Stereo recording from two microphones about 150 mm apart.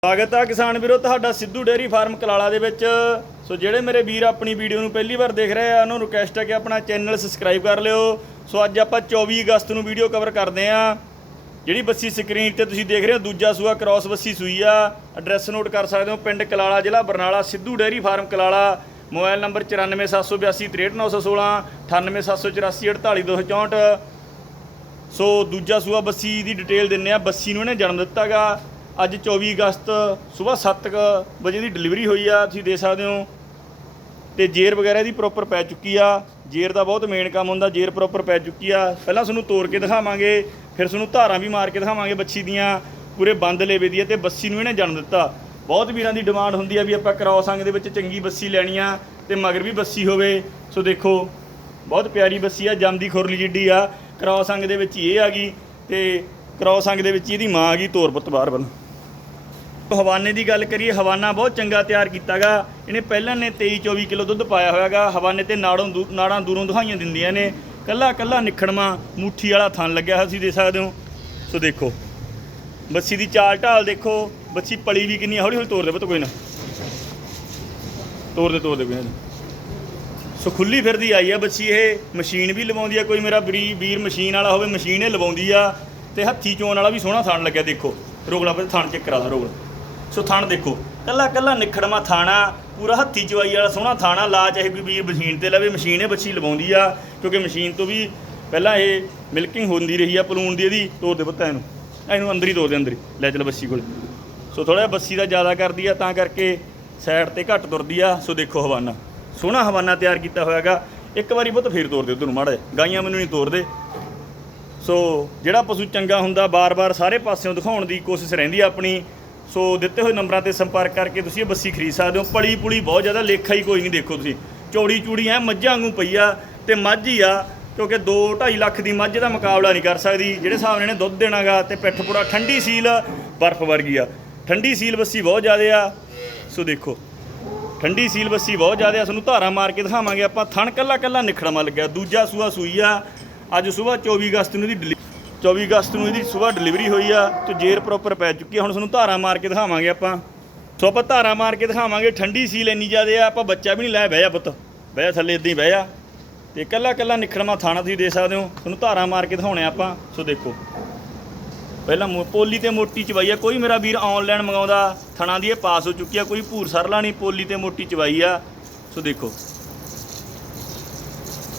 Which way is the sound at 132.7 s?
10° left (ahead or behind).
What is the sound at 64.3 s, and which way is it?
A man's voice, centre (ahead or behind).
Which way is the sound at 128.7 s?
10° left (ahead or behind).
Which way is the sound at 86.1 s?
5° left (ahead or behind).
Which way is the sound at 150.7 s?
15° left (ahead or behind).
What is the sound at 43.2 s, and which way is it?
A man's voice, 5° left (ahead or behind).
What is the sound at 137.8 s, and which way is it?
A man's voice, 5° left (ahead or behind).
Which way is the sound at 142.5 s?
15° left (ahead or behind).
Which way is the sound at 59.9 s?
10° left (ahead or behind).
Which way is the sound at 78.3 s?
Centre (ahead or behind).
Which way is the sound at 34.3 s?
5° left (ahead or behind).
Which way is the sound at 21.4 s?
Centre (ahead or behind).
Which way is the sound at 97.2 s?
Centre (ahead or behind).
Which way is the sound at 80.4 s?
10° left (ahead or behind).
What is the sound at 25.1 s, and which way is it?
Speech, 15° left (ahead or behind).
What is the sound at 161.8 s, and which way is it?
A man's voice, 5° left (ahead or behind).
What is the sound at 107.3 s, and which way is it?
A man's voice, 10° left (ahead or behind).